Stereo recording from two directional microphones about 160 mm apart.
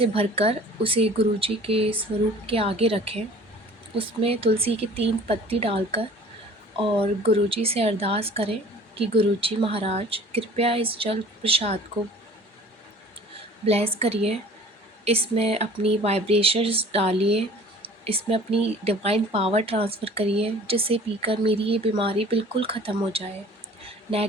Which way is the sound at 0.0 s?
35° right (ahead or behind).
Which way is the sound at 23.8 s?
40° right (ahead or behind).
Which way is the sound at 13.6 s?
40° right (ahead or behind).